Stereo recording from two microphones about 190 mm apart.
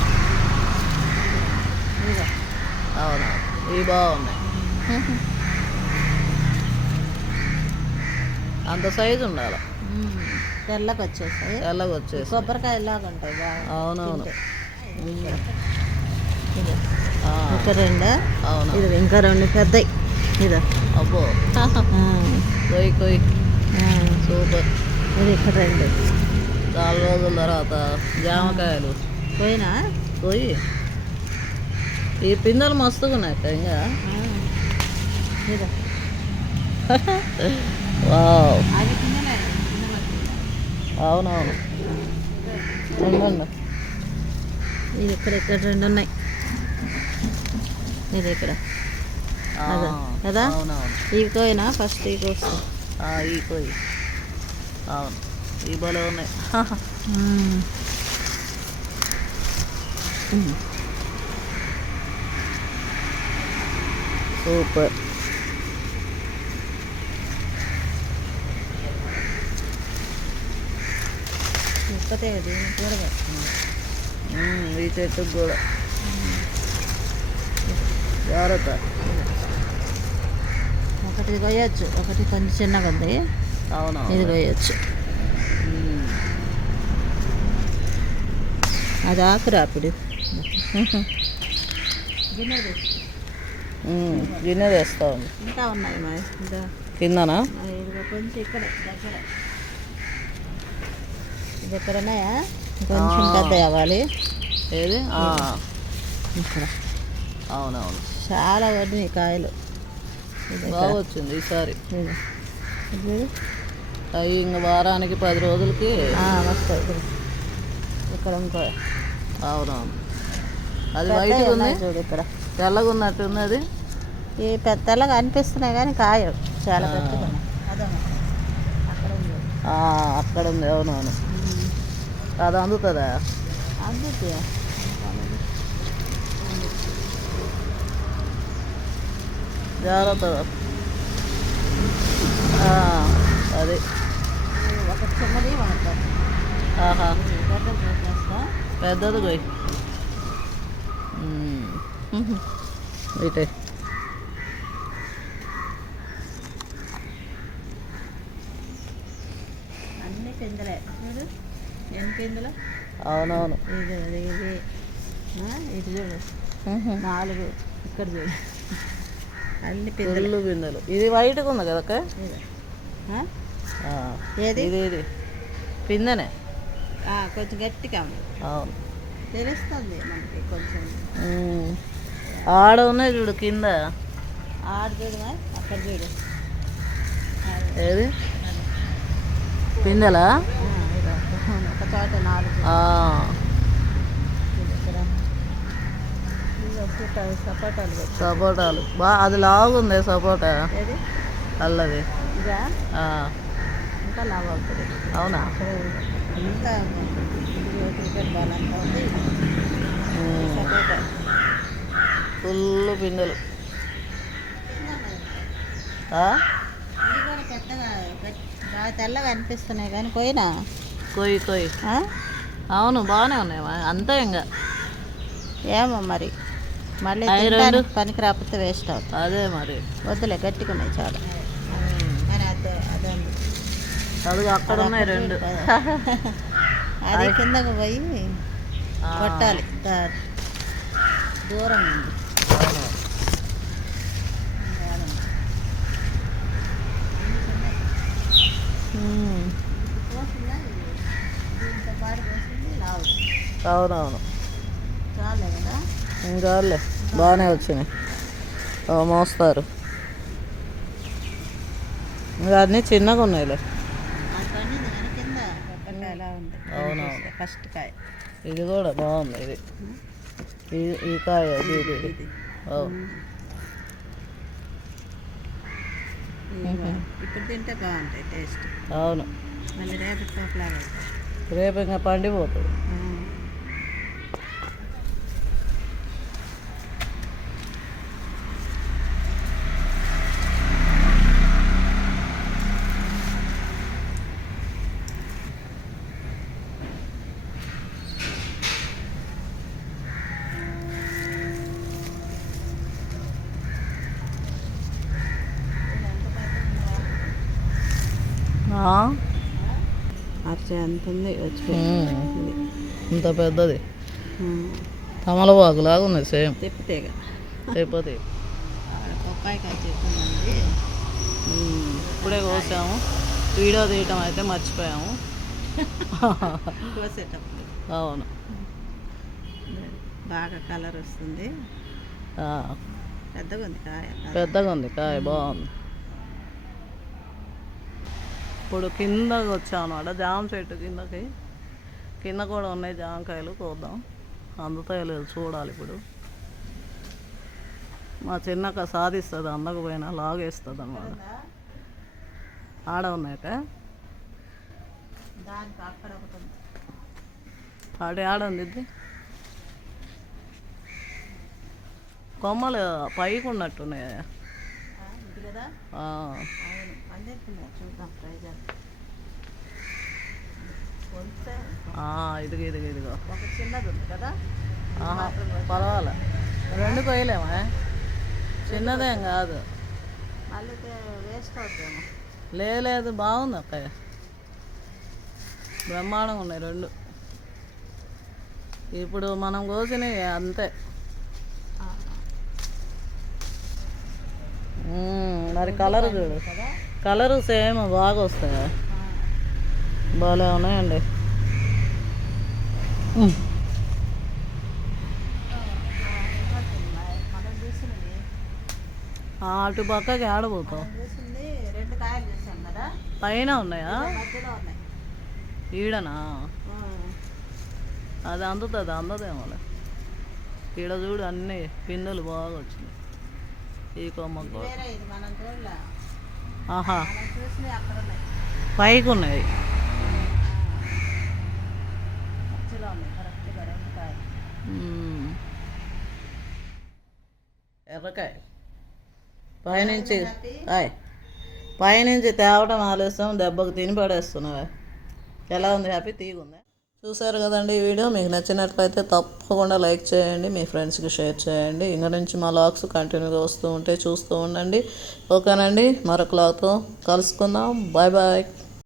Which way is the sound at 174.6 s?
10° right (ahead or behind).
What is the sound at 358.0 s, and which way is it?
Speech, 10° right (ahead or behind).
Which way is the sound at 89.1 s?
55° right (ahead or behind).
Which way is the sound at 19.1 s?
55° right (ahead or behind).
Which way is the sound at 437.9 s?
20° right (ahead or behind).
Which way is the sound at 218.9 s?
80° right.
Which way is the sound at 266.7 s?
5° right (ahead or behind).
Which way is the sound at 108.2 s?
45° right (ahead or behind).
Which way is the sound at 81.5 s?
80° right.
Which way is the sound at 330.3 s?
50° right (ahead or behind).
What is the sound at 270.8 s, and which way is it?
Speech, 10° left (ahead or behind).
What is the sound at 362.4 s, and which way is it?
Speech, 10° right (ahead or behind).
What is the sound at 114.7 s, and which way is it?
Speech, 25° right (ahead or behind).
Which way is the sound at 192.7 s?
25° right (ahead or behind).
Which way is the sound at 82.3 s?
60° right (ahead or behind).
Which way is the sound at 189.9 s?
20° right (ahead or behind).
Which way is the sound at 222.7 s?
25° right (ahead or behind).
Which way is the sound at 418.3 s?
5° right (ahead or behind).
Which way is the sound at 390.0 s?
20° right (ahead or behind).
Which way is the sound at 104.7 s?
25° right (ahead or behind).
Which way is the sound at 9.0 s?
5° left (ahead or behind).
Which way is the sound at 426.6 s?
5° right (ahead or behind).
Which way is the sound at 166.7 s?
25° right (ahead or behind).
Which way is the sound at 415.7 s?
Centre (ahead or behind).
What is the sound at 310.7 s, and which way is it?
Speech, 20° right (ahead or behind).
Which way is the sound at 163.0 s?
15° right (ahead or behind).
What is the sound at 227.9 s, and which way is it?
A woman's voice, 5° right (ahead or behind).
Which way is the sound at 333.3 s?
55° right (ahead or behind).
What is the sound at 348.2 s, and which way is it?
Speech, 10° right (ahead or behind).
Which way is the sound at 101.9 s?
50° right (ahead or behind).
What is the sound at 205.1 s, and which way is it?
Speech, 10° right (ahead or behind).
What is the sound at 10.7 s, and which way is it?
Speech, 20° right (ahead or behind).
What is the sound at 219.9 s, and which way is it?
Speech, 30° right (ahead or behind).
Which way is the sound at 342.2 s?
5° right (ahead or behind).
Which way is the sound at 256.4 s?
25° right (ahead or behind).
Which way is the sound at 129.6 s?
15° right (ahead or behind).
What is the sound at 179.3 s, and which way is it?
Speech, 60° right (ahead or behind).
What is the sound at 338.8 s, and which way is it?
Speech, 5° right (ahead or behind).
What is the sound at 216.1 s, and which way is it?
A woman's voice, 5° right (ahead or behind).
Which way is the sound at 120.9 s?
20° right (ahead or behind).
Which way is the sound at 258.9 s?
Centre (ahead or behind).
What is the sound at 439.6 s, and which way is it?
A woman's voice, 20° right (ahead or behind).